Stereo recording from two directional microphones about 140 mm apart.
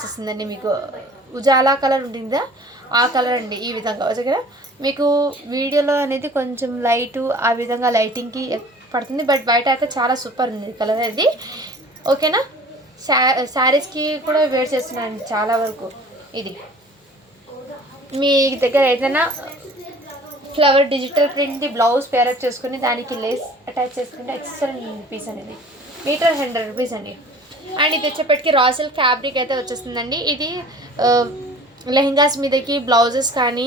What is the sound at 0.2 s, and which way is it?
A woman's voice, 25° right (ahead or behind).